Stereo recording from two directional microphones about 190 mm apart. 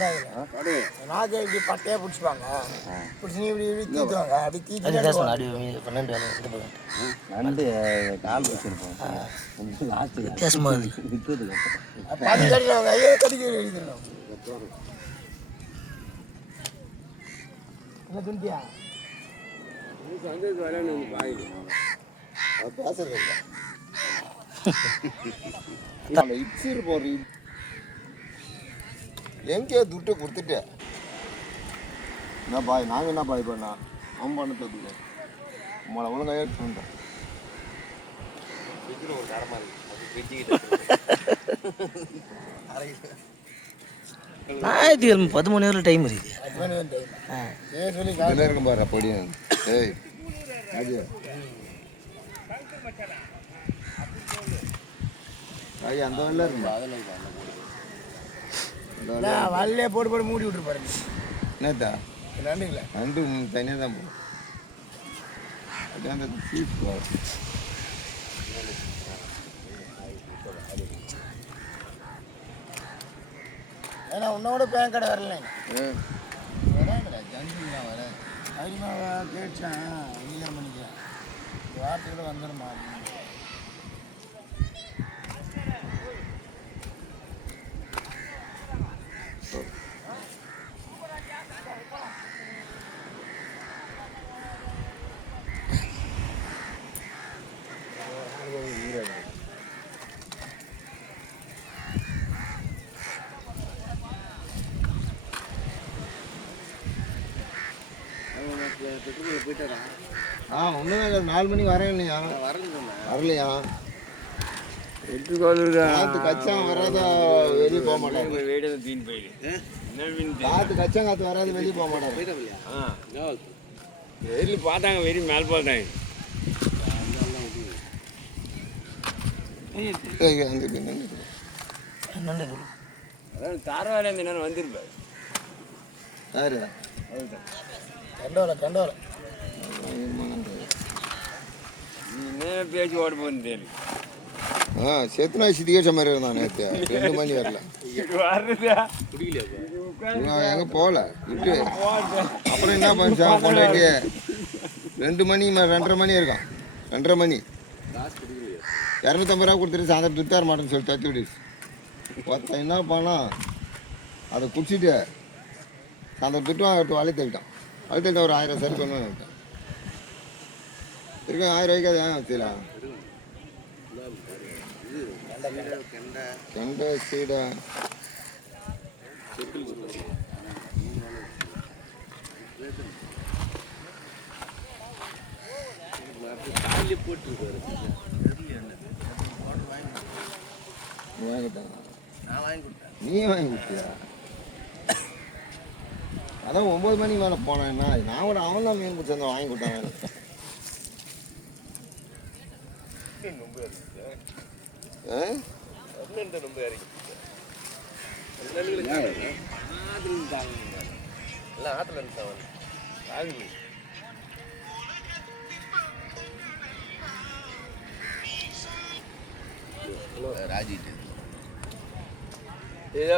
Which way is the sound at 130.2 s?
55° left (ahead or behind).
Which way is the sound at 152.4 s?
40° left (ahead or behind).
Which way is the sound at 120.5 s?
55° left (ahead or behind).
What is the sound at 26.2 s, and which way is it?
Speech, 30° right (ahead or behind).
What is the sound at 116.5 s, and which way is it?
Speech, 55° left (ahead or behind).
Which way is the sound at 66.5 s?
35° left (ahead or behind).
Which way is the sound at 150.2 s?
60° left (ahead or behind).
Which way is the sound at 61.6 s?
55° left (ahead or behind).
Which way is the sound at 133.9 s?
30° left (ahead or behind).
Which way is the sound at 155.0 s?
65° left (ahead or behind).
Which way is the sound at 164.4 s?
65° left (ahead or behind).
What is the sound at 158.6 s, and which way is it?
Speech, 40° left (ahead or behind).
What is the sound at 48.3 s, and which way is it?
A man's voice, 55° left (ahead or behind).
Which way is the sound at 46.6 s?
30° left (ahead or behind).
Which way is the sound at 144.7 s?
50° left (ahead or behind).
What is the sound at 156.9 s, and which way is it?
A man's voice, 60° left (ahead or behind).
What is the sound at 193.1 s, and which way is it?
Speech, 65° left (ahead or behind).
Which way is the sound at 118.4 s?
30° left (ahead or behind).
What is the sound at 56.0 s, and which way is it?
A man's voice, 60° left (ahead or behind).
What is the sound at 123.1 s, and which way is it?
Speech, 50° left (ahead or behind).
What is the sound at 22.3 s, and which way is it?
Crow, 55° left (ahead or behind).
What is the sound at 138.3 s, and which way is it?
Speech, 30° left (ahead or behind).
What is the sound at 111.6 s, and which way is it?
Speech, 60° left (ahead or behind).